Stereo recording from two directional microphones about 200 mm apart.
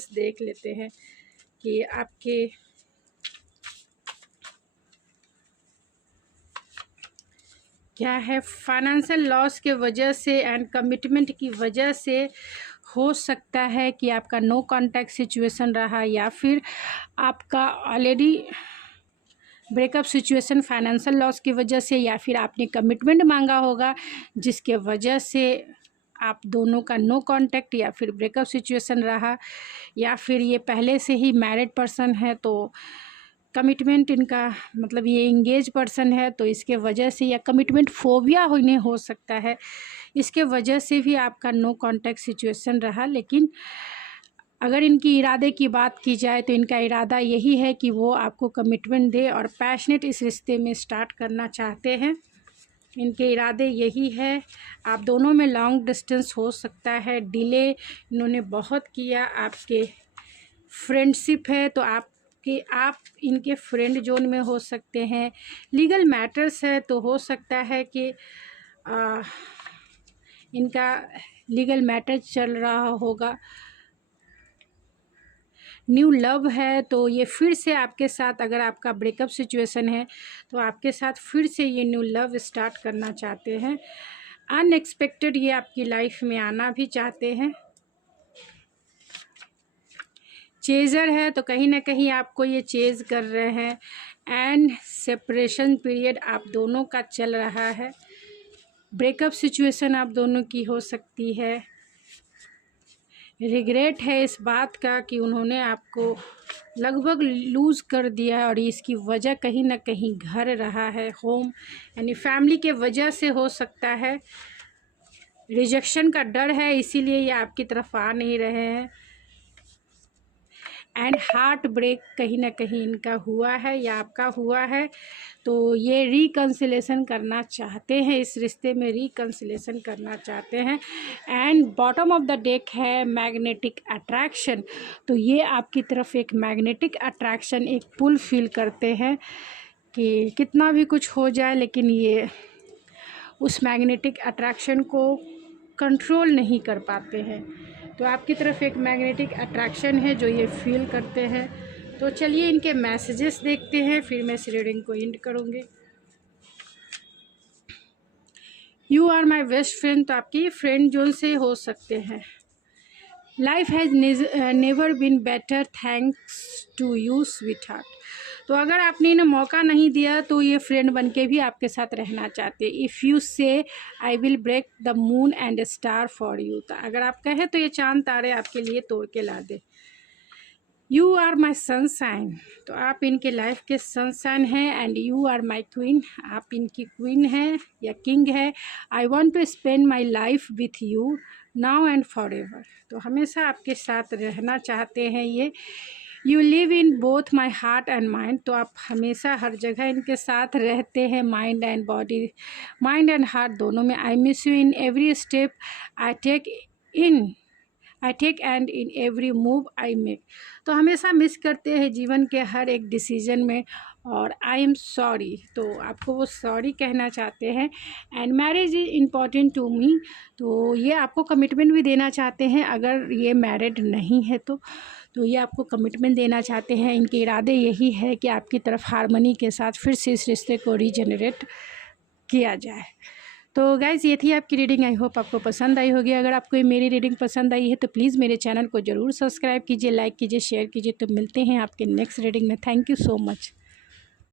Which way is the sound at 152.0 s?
60° right (ahead or behind).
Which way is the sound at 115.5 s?
50° right (ahead or behind).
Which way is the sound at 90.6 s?
50° right (ahead or behind).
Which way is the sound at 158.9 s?
40° right (ahead or behind).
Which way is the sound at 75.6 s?
50° right (ahead or behind).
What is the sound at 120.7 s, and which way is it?
A woman's voice, 50° right (ahead or behind).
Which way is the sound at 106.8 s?
55° right (ahead or behind).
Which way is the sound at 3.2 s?
20° right (ahead or behind).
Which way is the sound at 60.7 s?
50° right (ahead or behind).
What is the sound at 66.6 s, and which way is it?
Speech, 50° right (ahead or behind).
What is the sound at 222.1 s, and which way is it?
Speech, 40° right (ahead or behind).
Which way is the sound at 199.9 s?
45° right (ahead or behind).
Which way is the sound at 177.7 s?
50° right (ahead or behind).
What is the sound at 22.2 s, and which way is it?
A woman's voice, 40° right (ahead or behind).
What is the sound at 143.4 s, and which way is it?
A woman's voice, 50° right (ahead or behind).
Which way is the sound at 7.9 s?
50° right (ahead or behind).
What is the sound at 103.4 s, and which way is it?
Speech, 50° right (ahead or behind).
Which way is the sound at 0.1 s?
50° right (ahead or behind).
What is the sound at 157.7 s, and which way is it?
Chewing, 50° right (ahead or behind).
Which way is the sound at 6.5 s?
15° right (ahead or behind).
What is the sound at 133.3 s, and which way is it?
A woman's voice, 30° right (ahead or behind).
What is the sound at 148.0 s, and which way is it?
A woman's voice, 55° right (ahead or behind).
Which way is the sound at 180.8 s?
40° right (ahead or behind).